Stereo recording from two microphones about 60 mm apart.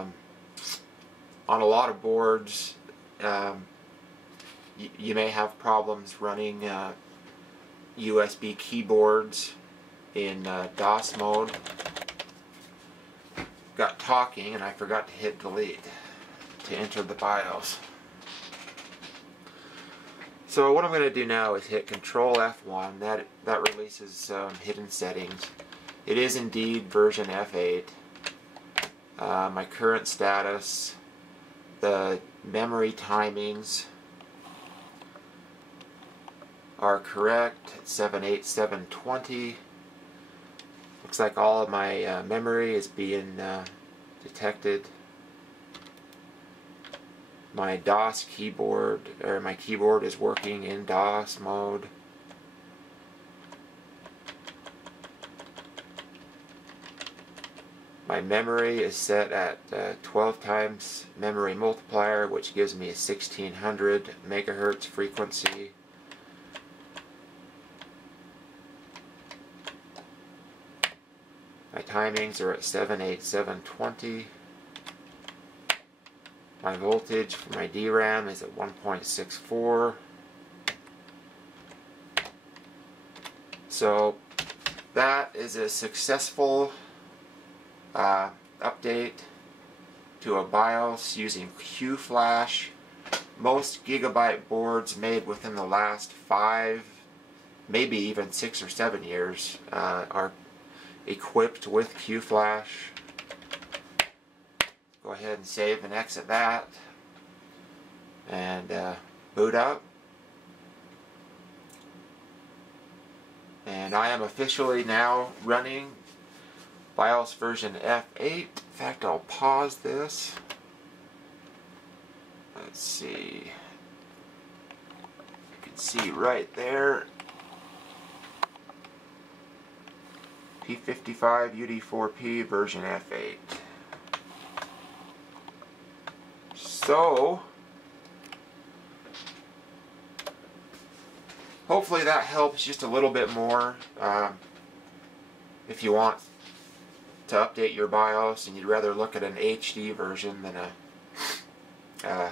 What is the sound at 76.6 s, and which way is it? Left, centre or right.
Speech, right.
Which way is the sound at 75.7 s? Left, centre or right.
Right.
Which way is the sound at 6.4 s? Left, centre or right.
Centre.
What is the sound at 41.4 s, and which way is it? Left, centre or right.
Speech, centre.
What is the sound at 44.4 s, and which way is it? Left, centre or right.
Speech, right.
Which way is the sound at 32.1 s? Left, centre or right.
Centre.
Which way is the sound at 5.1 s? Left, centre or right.
Centre.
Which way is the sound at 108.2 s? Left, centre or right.
Centre.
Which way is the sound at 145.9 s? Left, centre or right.
Centre.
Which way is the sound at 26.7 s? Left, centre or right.
Right.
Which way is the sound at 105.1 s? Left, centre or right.
Centre.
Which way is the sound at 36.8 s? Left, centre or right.
Centre.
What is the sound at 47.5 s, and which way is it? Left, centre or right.
Speech, right.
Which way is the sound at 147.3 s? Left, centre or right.
Centre.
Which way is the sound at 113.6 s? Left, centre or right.
Centre.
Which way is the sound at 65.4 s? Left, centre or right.
Right.